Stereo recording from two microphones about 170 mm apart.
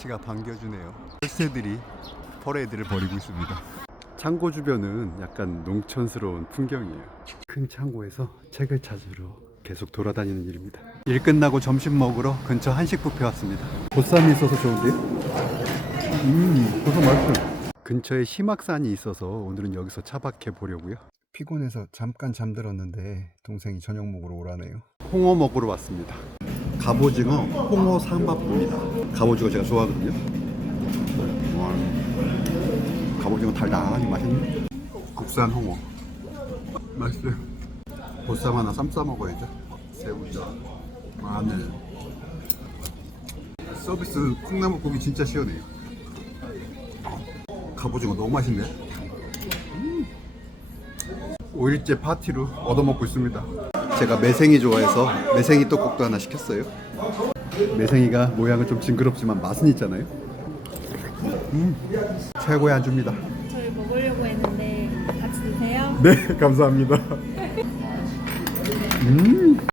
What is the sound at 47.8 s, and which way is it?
A man's voice, 15° right (ahead or behind).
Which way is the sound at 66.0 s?
15° left (ahead or behind).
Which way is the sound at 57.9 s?
5° right (ahead or behind).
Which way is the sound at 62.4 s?
Centre (ahead or behind).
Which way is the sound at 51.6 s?
5° right (ahead or behind).